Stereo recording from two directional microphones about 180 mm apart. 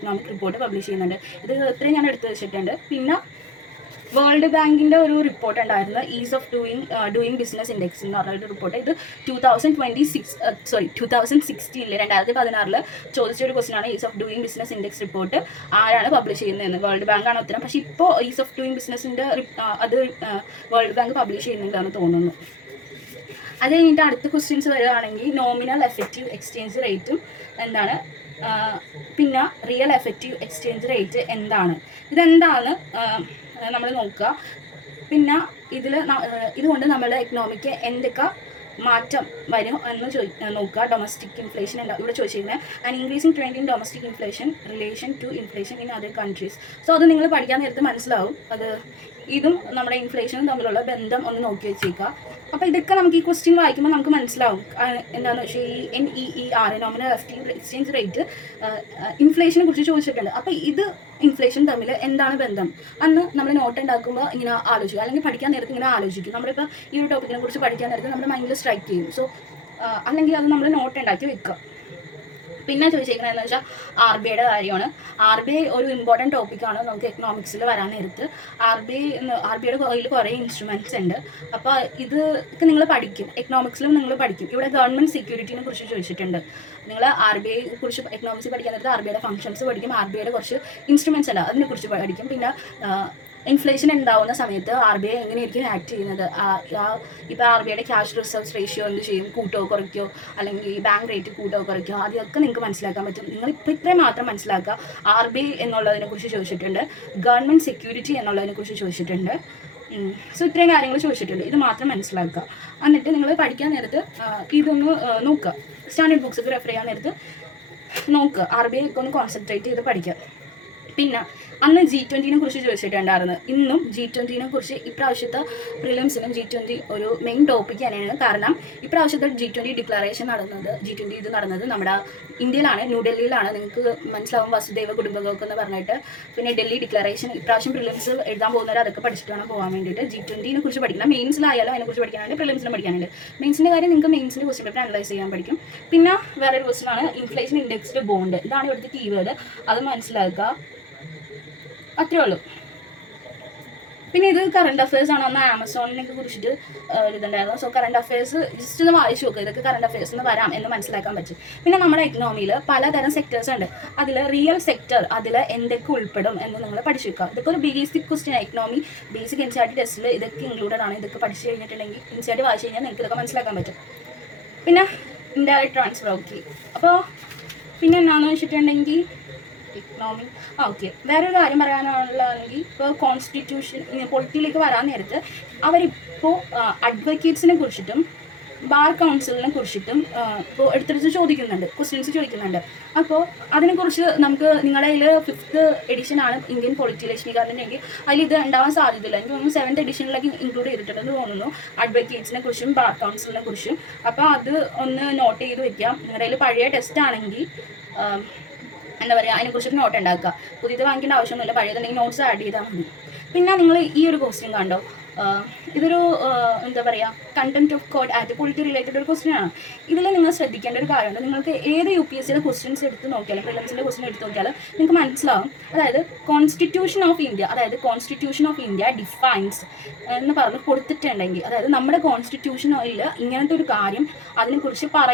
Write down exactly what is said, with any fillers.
Economic report publish ചെയ്യുന്നുണ്ട്. ഇത് ഇത്രയും ഞാൻ എടുത്ത് വെച്ചിട്ടുണ്ട്. പിന്നെ വേൾഡ് ബാങ്കിൻ്റെ ഒരു റിപ്പോർട്ട് ഉണ്ടായിരുന്നു, is of doing doing business index എന്ന് പറഞ്ഞൊരു റിപ്പോർട്ട്. ഇത് two thousand twenty six sorry two thousand സിക്സ്റ്റീനിൽ രണ്ടായിരത്തി പതിനാറിൽ ചോദിച്ചൊരു ക്വസ്റ്റനാണ് is of doing business index report ആരാണ് പബ്ലിഷ് ചെയ്യുന്നതെന്ന്. വേൾഡ് ബാങ്കാണ് ഉത്തരം. പക്ഷേ ഇപ്പോൾ ഈസ് ഓഫ് ഡൂയിങ് ബിസിനസ്സിൻ്റെ അത് വേൾഡ് ബാങ്ക് പബ്ലിഷ് ചെയ്യുന്നുണ്ടെന്ന് തോന്നുന്നു. അത് കഴിഞ്ഞിട്ട് അടുത്ത ക്വസ്റ്റ്യൻസ് വരികയാണെങ്കിൽ നോമിനൽ എഫക്റ്റീവ് എക്സ്ചേഞ്ച് റേറ്റും എന്താണ്, പിന്നെ റിയൽ എഫക്റ്റീവ് എക്സ്ചേഞ്ച് റേറ്റ് എന്താണ്, ഇതെന്താണ് നമ്മൾ നോക്കുക. പിന്നെ ഇതിൽ ഇതുകൊണ്ട് നമ്മുടെ എക്കണോമിക്ക് എന്തൊക്കെ മാറ്റം വരും എന്ന് ചോദി നോക്കുക. ഡൊമസ്റ്റിക് ഇൻഫ്ലേഷൻ എന്താ ഇവിടെ ചോദിച്ചിരിക്കുന്നത്. And increasing trend in domestic inflation relation to inflation in other countries. So അത് നിങ്ങൾ പഠിക്കാൻ നേരത്തെ മനസ്സിലാവും. അത് ഇതും നമ്മുടെ ഇൻഫ്ലേഷനും തമ്മിലുള്ള ബന്ധം ഒന്ന് നോക്കി വെച്ചേക്കുക. അപ്പോൾ ഇതൊക്കെ നമുക്ക് ഈ ക്വസ്റ്റ്യൻ വായിക്കുമ്പോൾ നമുക്ക് മനസ്സിലാവും. എന്താണെന്ന് വെച്ചാൽ ഈ N E E R nominal effective exchange rate ഇൻഫ്ലേഷനെ കുറിച്ച് ചോദിച്ചിട്ടുണ്ട്. അപ്പോൾ ഇത് ഇൻഫ്ലേഷൻ തമ്മിൽ എന്താണ് ബന്ധം അന്ന് നമ്മൾ നോട്ട് ഉണ്ടാക്കുമ്പോൾ ഇങ്ങനെ ആലോചിക്കുക, അല്ലെങ്കിൽ പഠിക്കാൻ നേരത്തെ ഇങ്ങനെ ആലോചിക്കും. നമ്മളിപ്പോൾ ഈ ഒരു ടോപ്പിക്കിനെ കുറിച്ച് പഠിക്കാൻ നേരത്തെ നമ്മുടെ മൈൻഡിൽ സ്ട്രൈക്ക് ചെയ്യും. സോ അല്ലെങ്കിൽ അത് നമ്മൾ നോട്ട് ഉണ്ടാക്കി വെക്കുക. പിന്നെ ചോദിച്ചിരിക്കുന്നത് എന്ന് വെച്ചാൽ ആർ ബി ഐയുടെ കാര്യമാണ്. ആർ ബി ഐ ഒരു ഇമ്പോർട്ടൻറ്റ് ടോപ്പിക്കാണ് നമുക്ക് എക്കണോമിക്സിൽ വരാൻ നേരത്ത്. R B I R B ഐയുടെ കയ്യിൽ കുറേ ഇൻസ്ട്രുമെൻറ്റ്സ് ഉണ്ട്. അപ്പോൾ ഇതൊക്കെ നിങ്ങൾ പഠിക്കും, എക്കണോമിക്സിലും നിങ്ങൾ പഠിക്കും. ഇവിടെ ഗവൺമെൻറ് സെക്യൂരിറ്റിനെ കുറിച്ച് ചോദിച്ചിട്ടുണ്ട്. നിങ്ങൾ ആർ ബി ഐയെ കുറിച്ച് എക്കണോമിക്സ് പഠിക്കാൻ നേരത്ത് ആർ ബി ഐയുടെ ഫംഗ്ഷൻസ് പഠിക്കും, ആർ ബി ഐയുടെ കുറച്ച് ഇൻസ്ട്രുമെൻറ്റ്സ് ഉണ്ട് അതിനെക്കുറിച്ച് പഠിക്കും. പിന്നെ ഇൻഫ്ലേഷൻ ഉണ്ടാവുന്ന സമയത്ത് ആർ ബി ഐ എങ്ങനെയായിരിക്കും ആക്ട് ചെയ്യുന്നത്, ഇപ്പോൾ ആർ ബി ഐയുടെ ക്യാഷ് റിസർവ്സ് റേഷ്യോ എന്ത് ചെയ്യും, കൂട്ടോ കുറയ്ക്കോ, അല്ലെങ്കിൽ ബാങ്ക് റേറ്റ് കൂട്ടോ കുറയ്ക്കോ, അതൊക്കെ നിങ്ങൾക്ക് മനസ്സിലാക്കാൻ പറ്റും. നിങ്ങളിപ്പോൾ ഇത്രയും മാത്രം മനസ്സിലാക്കുക. ആർ ബി ഐ എന്നുള്ളതിനെക്കുറിച്ച് ചോദിച്ചിട്ടുണ്ട്, ഗവൺമെൻറ് സെക്യൂരിറ്റി എന്നുള്ളതിനെക്കുറിച്ച് ചോദിച്ചിട്ടുണ്ട്. സോ ഇത്രയും കാര്യങ്ങൾ ചോദിച്ചിട്ടുണ്ട്. ഇത് മാത്രം മനസ്സിലാക്കുക. എന്നിട്ട് നിങ്ങൾ പഠിക്കാൻ നേരത്ത് ഇതൊന്ന് നോക്കുക. സ്റ്റാൻഡേർഡ് ബുക്സൊക്കെ റെഫർ ചെയ്യാൻ നേരത്ത് നോക്കുക. ആർ ബി ഐ ഒക്കെ ഒന്ന് കോൺസെൻട്രേറ്റ് ചെയ്ത് പഠിക്കുക. പിന്നെ അന്ന് ജി ട്വൻറ്റിനെ കുറിച്ച് ചോദിച്ചിട്ടുണ്ടായിരുന്നു. ഇന്നും ജി ട്വൻറ്റിനെ കുറിച്ച് ഇപ്രാവശ്യത്തെ പ്രിലിംസിനും ജി ട്വൻറ്റി ഒരു മെയിൻ ടോപ്പിക്ക് തന്നെയാണ്. കാരണം ഇപ്രാവശ്യത്തെ ജി ട്വൻറ്റി ഡിക്ലറേഷൻ നടന്നത് ജി ട്വൻറ്റി ഇത് നടന്നത് നമ്മുടെ ഇന്ത്യയിലാണ്, ന്യൂഡൽഹിയിലാണ്. നിങ്ങൾക്ക് മനസ്സിലാവും വസുദൈവ കുടുംബകമൊക്കെ എന്ന് പറഞ്ഞിട്ട്. പിന്നെ ഡൽഹി ഡിക്ലറേഷൻ ഇപ്രാവശ്യം പ്രിലിംസ് എഴുതാൻ പോകുന്നവർ അതൊക്കെ പഠിച്ചിട്ട് വേണം പോകാൻ വേണ്ടിയിട്ട്. ജി ട്വൻറ്റിനെ കുറിച്ച് പഠിക്കണം. മെയിൻസിലായാലും അതിനെക്കുറിച്ച് പഠിക്കാനുണ്ട്, പ്രിലിംസിനും പഠിക്കാനുണ്ട്. മെയിൻസിൻ്റെ കാര്യം നിങ്ങൾക്ക് മെയിൻസിൻ്റെ ക്വസ്റ്റ്യൻ പേപ്പർ അനലൈസ് ചെയ്യാൻ പഠിക്കും. പിന്നെ വേറൊരു ക്വസ്റ്റ്യനാണ് ഇൻഫ്ലേഷൻ ഇൻഡെക്സ്ഡ് ബോണ്ട്. ഇതാണ് ഇവിടുത്തെ കീവേഡ്, അത് മനസ്സിലാക്കുക. അത്രേ ഉള്ളൂ. പിന്നെ ഇത് കറണ്ട് അഫയേഴ്സ് ആണ്. ഒന്ന് ആമസോണിനെ കുറിച്ചിട്ട് ഇതുണ്ടായിരുന്നു. സോ കറണ്ട് അഫയേഴ്സ് ജസ്റ്റ് ഒന്ന് വായിച്ചു നോക്കുക. ഇതൊക്കെ കറണ്ട് അഫയേഴ്സ് എന്ന് വരാം എന്ന് മനസ്സിലാക്കാൻ പറ്റും. പിന്നെ നമ്മുടെ എക്കണോമിയിൽ പലതരം സെക്ടേഴ്സ് ഉണ്ട്. അതിൽ റിയൽ സെക്ടർ അതിൽ എന്തൊക്കെ ഉൾപ്പെടും എന്ന് നിങ്ങൾ പഠിച്ചു വെക്കുക. ഇതൊക്കെ ഒരു basic question. Economy basic N C R T ടെസ്റ്റിൽ ഇതൊക്കെ ഇൻക്ലൂഡഡ് ആണ്. ഇതൊക്കെ പഠിച്ചു കഴിഞ്ഞിട്ടുണ്ടെങ്കിൽ എൻ സി ആർ ടി വായിച്ചു കഴിഞ്ഞാൽ നിങ്ങൾക്ക് ഇതൊക്കെ മനസ്സിലാക്കാൻ പറ്റും. പിന്നെ ഇൻഡയറക്റ്റ് ട്രാൻസ്ഫർ ഓക്കെ. അപ്പോൾ പിന്നെ എന്നാന്ന് വെച്ചിട്ടുണ്ടെങ്കിൽ എക്കണോമി ആ ഓക്കെ. വേറൊരു കാര്യം പറയാനുള്ളതാണെങ്കിൽ ഇപ്പോൾ കോൺസ്റ്റിറ്റ്യൂഷൻ പൊളിറ്റിയിലേക്ക് വരാൻ നേരത്ത് അവരിപ്പോൾ അഡ്വക്കേറ്റ്സിനെ കുറിച്ചിട്ടും ബാർ കൗൺസിലിനെ കുറിച്ചിട്ടും ഇപ്പോൾ എടുത്തെടുത്ത് ചോദിക്കുന്നുണ്ട്, ക്വസ്റ്റ്യൻസ് ചോദിക്കുന്നുണ്ട്. അപ്പോൾ അതിനെക്കുറിച്ച് നമുക്ക് നിങ്ങളുടെ കയ്യിൽ ഫിഫ്ത്ത് എഡിഷനാണ് ഇന്ത്യൻ പൊളിറ്റി ലക്ഷ്മികാരനെങ്കിൽ അതിൽ ഇത് ഉണ്ടാവാൻ സാധ്യതയില്ല. എനിക്ക് തോന്നുന്നു സെവൻത്ത് എഡിഷനിലേക്ക് ഇൻക്ലൂഡ് ചെയ്തിട്ടുണ്ടെന്ന് തോന്നുന്നു, അഡ്വക്കേറ്റ്സിനെ കുറിച്ചും ബാർ കൗൺസിലിനെ കുറിച്ചും. അപ്പോൾ അത് ഒന്ന് നോട്ട് ചെയ്ത് വെക്കാം. നിങ്ങളുടെ കയ്യിൽ പഴയ ടെസ്റ്റ് ആണെങ്കിൽ എന്താ പറയുക, അതിനെക്കുറിച്ചൊരു നോട്ട് ഉണ്ടാക്കുക. പുതിയത് വാങ്ങിക്കേണ്ട ആവശ്യമൊന്നുമില്ല, പഴയതുണ്ടെങ്കിൽ നോട്ട്സ് ആഡ് ചെയ്താൽ മതി. പിന്നെ നിങ്ങൾ ഈ ഒരു ക്വസ്റ്റ്യൻ കണ്ടോ, ഇതൊരു എന്താ പറയുക contempt of court act polity related ഒരു ക്വസ്റ്റ്യൻ ആണ്. ഇതിൽ നിങ്ങൾ ശ്രദ്ധിക്കേണ്ട ഒരു കാര്യമുണ്ട്. നിങ്ങൾക്ക് ഏത് യു പി എസ് സിയുടെ ക്വസ്റ്റ്യൻസ് എടുത്ത് നോക്കിയാലും പ്രിലിംസിൻ്റെ ക്വസ്റ്റ്യൻ എടുത്ത് നോക്കിയാലും നിങ്ങൾക്ക് മനസ്സിലാവും. അതായത് കോൺസ്റ്റിറ്റ്യൂഷൻ ഓഫ് ഇന്ത്യ അതായത് കോൺസ്റ്റിറ്റ്യൂഷൻ ഓഫ് ഇന്ത്യ ഡിഫൈൻസ് എന്ന് പറഞ്ഞ് കൊടുത്തിട്ടുണ്ടെങ്കിൽ, അതായത് നമ്മുടെ കോൺസ്റ്റിറ്റ്യൂഷനിൽ ഇങ്ങനത്തെ ഒരു കാര്യം അതിനെക്കുറിച്ച് പറയും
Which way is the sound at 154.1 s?
45° left (ahead or behind).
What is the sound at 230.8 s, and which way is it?
A woman's voice, 40° left (ahead or behind).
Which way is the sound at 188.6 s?
40° left (ahead or behind).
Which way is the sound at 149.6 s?
30° left (ahead or behind).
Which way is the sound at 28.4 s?
40° left (ahead or behind).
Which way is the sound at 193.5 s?
45° left (ahead or behind).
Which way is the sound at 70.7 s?
45° left (ahead or behind).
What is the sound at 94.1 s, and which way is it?
A woman's voice, 45° left (ahead or behind).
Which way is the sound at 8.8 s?
45° left (ahead or behind).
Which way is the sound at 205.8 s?
40° left (ahead or behind).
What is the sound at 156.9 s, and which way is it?
A woman's voice, 40° left (ahead or behind).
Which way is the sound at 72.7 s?
40° left (ahead or behind).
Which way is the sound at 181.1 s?
40° left (ahead or behind).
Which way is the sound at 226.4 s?
35° left (ahead or behind).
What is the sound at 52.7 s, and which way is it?
A woman's voice, 45° left (ahead or behind).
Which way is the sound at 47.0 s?
50° left (ahead or behind).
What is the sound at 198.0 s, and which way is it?
Speech, 45° left (ahead or behind).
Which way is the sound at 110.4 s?
40° left (ahead or behind).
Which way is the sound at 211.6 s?
40° left (ahead or behind).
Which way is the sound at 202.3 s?
40° left (ahead or behind).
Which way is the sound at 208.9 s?
40° left (ahead or behind).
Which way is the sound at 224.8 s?
35° left (ahead or behind).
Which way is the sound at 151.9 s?
30° left (ahead or behind).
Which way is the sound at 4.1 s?
40° left (ahead or behind).